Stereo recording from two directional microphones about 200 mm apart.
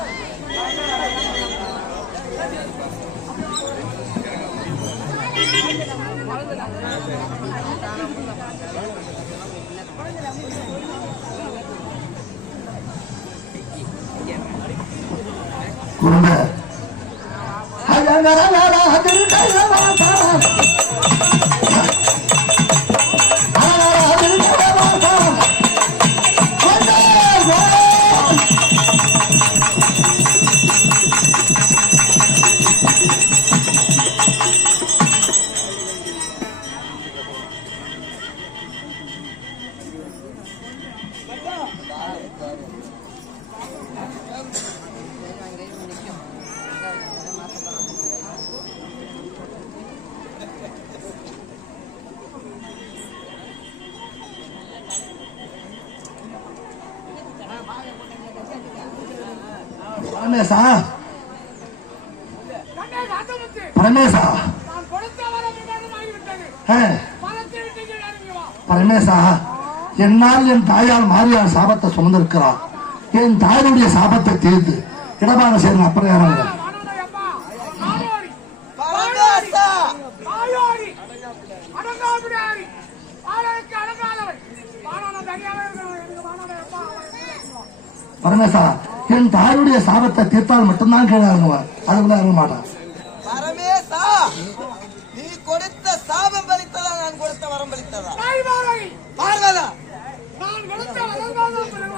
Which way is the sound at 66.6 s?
45° left (ahead or behind).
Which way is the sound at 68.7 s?
45° left (ahead or behind).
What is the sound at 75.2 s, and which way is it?
A man's voice, 45° left (ahead or behind).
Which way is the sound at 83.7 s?
5° right (ahead or behind).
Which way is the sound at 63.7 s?
45° left (ahead or behind).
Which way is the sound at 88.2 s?
45° left (ahead or behind).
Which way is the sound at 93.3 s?
20° right (ahead or behind).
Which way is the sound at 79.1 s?
15° right (ahead or behind).